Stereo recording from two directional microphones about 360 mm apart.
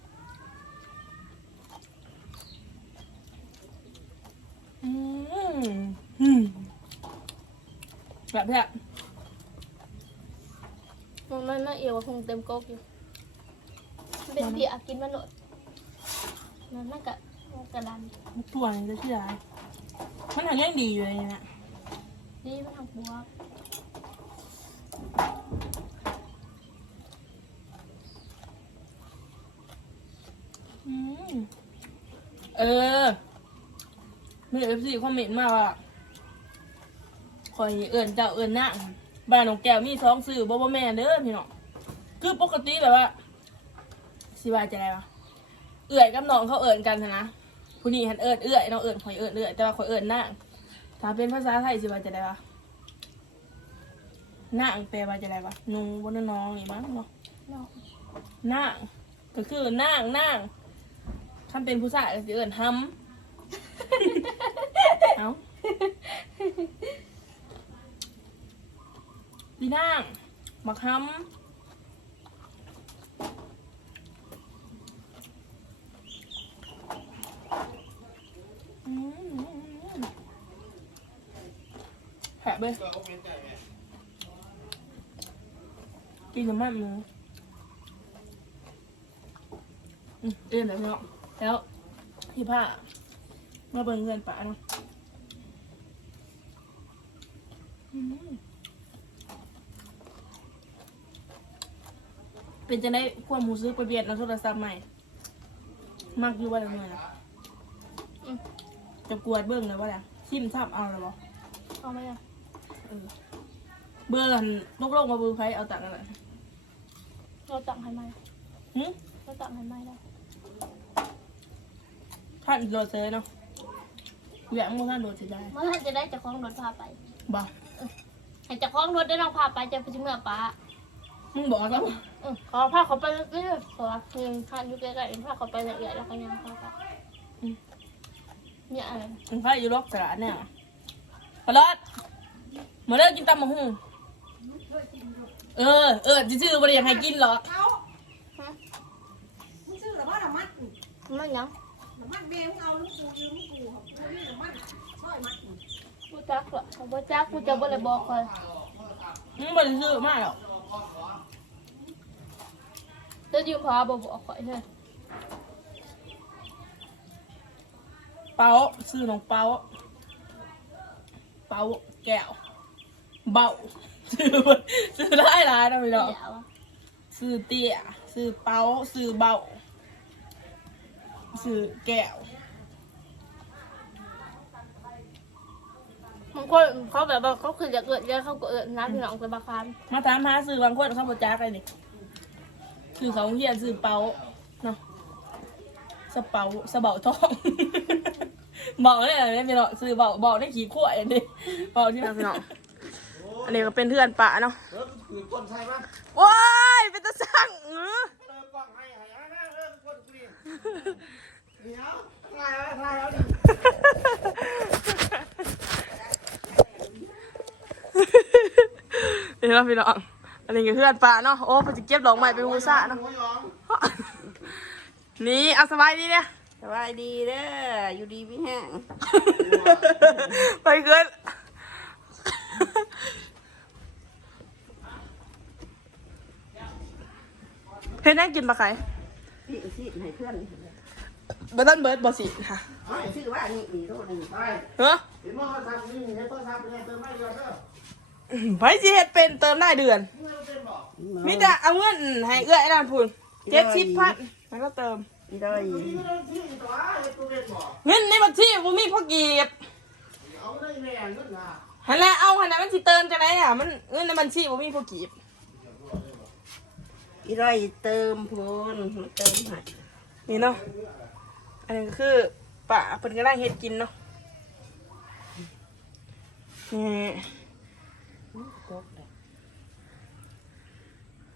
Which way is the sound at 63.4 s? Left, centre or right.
Centre.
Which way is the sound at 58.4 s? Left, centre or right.
Centre.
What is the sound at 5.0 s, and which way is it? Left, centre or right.
Cat, centre.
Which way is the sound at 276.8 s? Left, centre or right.
Centre.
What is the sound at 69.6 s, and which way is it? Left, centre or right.
Speech, centre.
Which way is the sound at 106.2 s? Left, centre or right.
Centre.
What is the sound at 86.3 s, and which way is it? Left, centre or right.
A woman's voice, centre.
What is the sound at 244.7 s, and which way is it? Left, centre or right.
A woman's voice, centre.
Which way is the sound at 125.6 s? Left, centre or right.
Centre.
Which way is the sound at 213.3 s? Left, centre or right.
Centre.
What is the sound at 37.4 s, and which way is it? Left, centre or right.
Speech, centre.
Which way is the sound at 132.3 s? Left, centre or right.
Centre.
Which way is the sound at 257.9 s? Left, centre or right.
Centre.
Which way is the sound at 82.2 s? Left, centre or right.
Centre.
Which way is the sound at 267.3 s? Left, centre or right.
Centre.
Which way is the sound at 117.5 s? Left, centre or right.
Centre.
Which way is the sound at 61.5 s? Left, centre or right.
Centre.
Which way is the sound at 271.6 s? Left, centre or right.
Centre.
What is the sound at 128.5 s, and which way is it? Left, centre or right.
Speech, centre.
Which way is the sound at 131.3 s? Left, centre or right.
Centre.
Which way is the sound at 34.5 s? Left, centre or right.
Centre.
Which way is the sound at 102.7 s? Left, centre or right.
Centre.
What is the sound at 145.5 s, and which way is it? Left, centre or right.
A woman's voice, centre.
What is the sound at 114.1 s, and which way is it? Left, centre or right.
A woman's voice, centre.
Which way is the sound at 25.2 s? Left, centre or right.
Centre.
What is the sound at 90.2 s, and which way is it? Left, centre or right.
Speech, centre.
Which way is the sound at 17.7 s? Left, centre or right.
Centre.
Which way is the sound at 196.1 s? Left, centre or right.
Centre.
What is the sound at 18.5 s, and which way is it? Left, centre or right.
Speech, centre.